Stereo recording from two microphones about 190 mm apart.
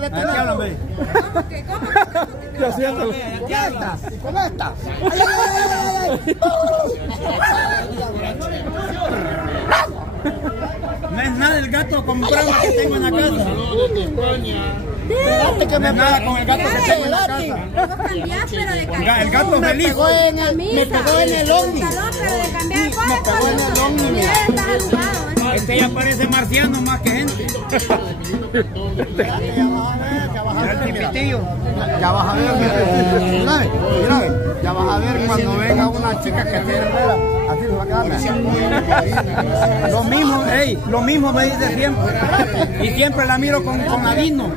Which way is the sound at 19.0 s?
50° left (ahead or behind).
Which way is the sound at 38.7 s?
5° left (ahead or behind).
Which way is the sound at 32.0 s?
15° right (ahead or behind).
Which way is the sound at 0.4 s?
25° left (ahead or behind).